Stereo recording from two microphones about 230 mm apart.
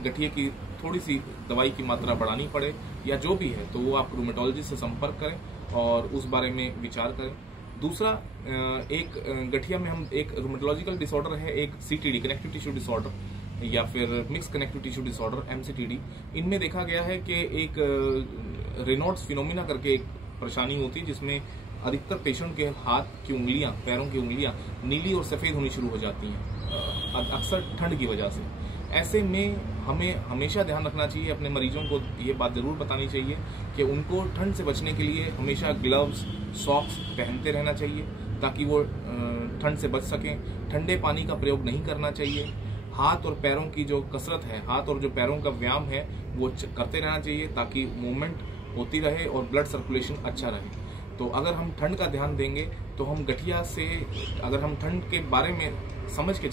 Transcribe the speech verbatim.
गठिए की थोड़ी सी दवाई की मात्रा बढ़ानी पड़े या जो भी है तो वो आप रूमेटोलॉजिस्ट से संपर्क करें और उस बारे में विचार करें। दूसरा, एक गठिया में हम एक रूमेटोलॉजिकल डिसऑर्डर है, एक सीटीडी कनेक्टिव टिश्यू डिसऑर्डर या फिर मिक्स कनेक्टिव टिश्यू डिसऑर्डर एमसीटीडी। इनमें देखा गया है कि एक रेनॉल्ड्स फिनोमिना करके एक परेशानी होती है जिसमें अधिकतर पेशेंट के हाथ की उंगलियां, पैरों की उंगलियां नीली और सफेद होनी शुरू हो जाती हैं, अक्सर ठंड की वजह से। ऐसे में हमें हमेशा ध्यान रखना चाहिए, अपने मरीजों को ये बात जरूर बतानी चाहिए कि उनको ठंड से बचने के लिए हमेशा ग्लव्स, सॉक्स पहनते रहना चाहिए ताकि वो ठंड से बच सकें। ठंडे पानी का प्रयोग नहीं करना चाहिए। हाथ और पैरों की जो कसरत है, हाथ और जो पैरों का व्यायाम है वो करते रहना चाहिए ताकि मूवमेंट होती रहे और ब्लड सर्कुलेशन अच्छा रहे। तो अगर हम ठंड का ध्यान देंगे तो हम गठिया से, अगर हम ठंड के बारे में समझ के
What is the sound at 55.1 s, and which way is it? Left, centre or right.
Speech, centre.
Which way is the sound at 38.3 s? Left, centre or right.
Centre.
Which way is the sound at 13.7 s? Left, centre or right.
Centre.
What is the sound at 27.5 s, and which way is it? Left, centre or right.
A man's voice, centre.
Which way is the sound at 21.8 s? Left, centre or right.
Left.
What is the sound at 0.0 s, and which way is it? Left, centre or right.
A man's voice, centre.